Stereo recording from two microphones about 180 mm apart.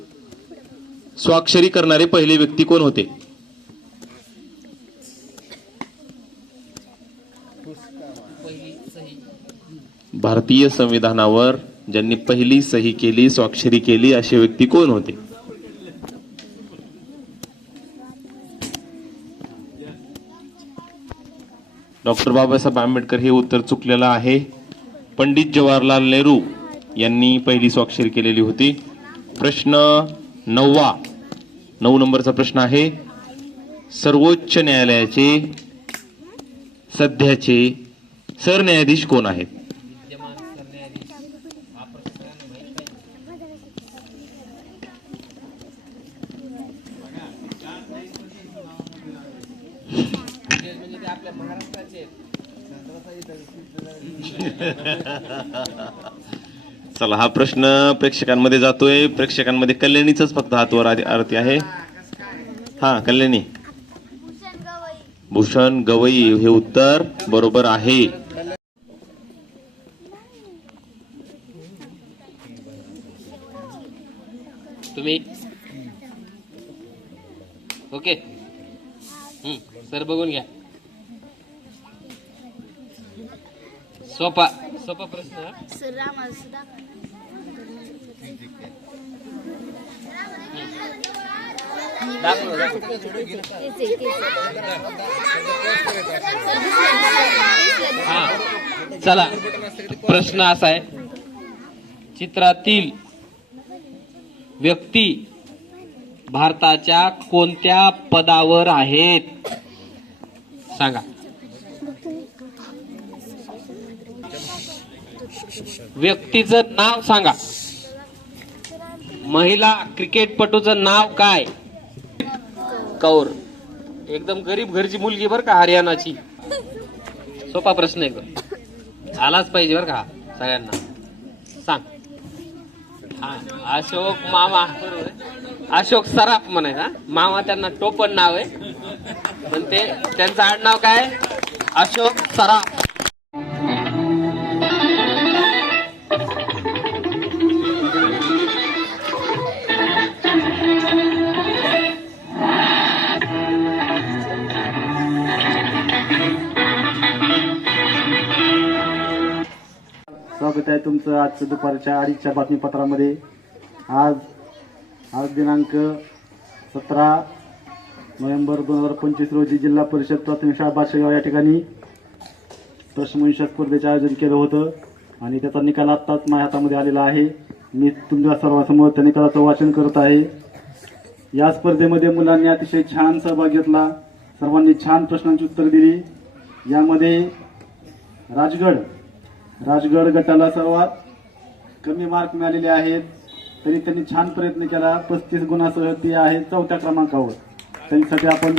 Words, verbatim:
स्वाक्षरी करणारे पहिले व्यक्ती कोण होते? भारतीय संविधानावर ज्यांनी पहिली सही केली, स्वाक्षरी केली असे व्यक्ती कोण होते? डॉक्टर बाबासाहेब आंबेडकर हे उत्तर चुकलेलं आहे. पंडित जवाहरलाल नेहरू यांनी पहिली स्वाक्षरी केलेली होती. प्रश्न नववा, नऊ नंबरचा प्रश्न आहे. सर्वोच्च न्यायालयाचे सध्याचे सरन्यायाधीश कोण आहेत? चला, हा प्रश्न प्रेक्षकांमध्ये जातोय. प्रेक्षकांमध्ये कल्याणीचाच फक्त हातवर आरती आहे. हा, कल्याणी. भूषण गवई हे उत्तर बरोबर आहे. तुम्ही ओके सर, बघून घ्या. सोपा सोपा प्रश्न. चला, प्रश्न असा आहे. चित्रातील व्यक्ती भारताच्या कोणत्या पदावर आहेत सांगा. व्यक्तीचं नाव सांगा. महिला क्रिकेटपटूचं नाव काय? कौर. एकदम गरीब घरची मुलगी बर का, हरियाणाची. सोपा प्रश्न एकदम, आलाच पाहिजे बर का सगळ्यांना. सांग. हा, अशोक मामा. अशोक सराफ म्हणायचा. मामा त्यांना टोपण नाव आहे, पण ते त्यांचं आडनाव काय? अशोक सराफ. स्वागत आहे तुमचं आजचं दुपारच्या अडीचच्या बातमीपत्रामध्ये. आज आज दिनांक सतरा नोव्हेंबर दोन हजार पंचवीस रोजी जिल्हा परिषद प्राथमिक शाळा बादशेगाव या ठिकाणी प्रश्नमंजुषा स्पर्धेचे आयोजन केलं होतं आणि त्याचा निकाल आत्ताच माझ्या हातामध्ये आलेला आहे. मी तुमच्या सर्वांसमोर त्या निकालाचं वाचन करत आहे. या स्पर्धेमध्ये मुलांनी अतिशय छान सहभाग घेतला. सर्वांनी छान प्रश्नांची उत्तर दिली. यामध्ये राजगड राजगड गटाला सर्वात कमी मार्क मिळालेले आहेत, तरी त्यांनी छान प्रयत्न केला. पस्तीस गुणासह ते आहेत चौथ्या क्रमांकावर. त्यांच्यासाठी आपण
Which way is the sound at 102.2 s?
Centre (ahead or behind).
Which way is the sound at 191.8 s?
30° right (ahead or behind).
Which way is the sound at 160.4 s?
25° right (ahead or behind).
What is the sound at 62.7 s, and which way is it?
A man's voice, centre (ahead or behind).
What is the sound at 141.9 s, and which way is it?
Speech, 70° left (ahead or behind).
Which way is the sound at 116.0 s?
5° left (ahead or behind).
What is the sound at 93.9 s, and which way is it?
A child's voice, 55° right (ahead or behind).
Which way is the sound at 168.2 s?
20° right (ahead or behind).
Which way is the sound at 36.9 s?
5° left (ahead or behind).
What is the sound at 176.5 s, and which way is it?
Speech, 25° right (ahead or behind).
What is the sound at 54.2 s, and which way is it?
A man's voice, centre (ahead or behind).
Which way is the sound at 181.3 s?
30° right (ahead or behind).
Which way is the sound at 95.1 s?
75° right (ahead or behind).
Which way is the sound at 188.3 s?
25° right (ahead or behind).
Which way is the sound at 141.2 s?
65° left (ahead or behind).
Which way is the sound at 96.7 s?
70° right (ahead or behind).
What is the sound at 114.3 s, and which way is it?
Speech, 60° left (ahead or behind).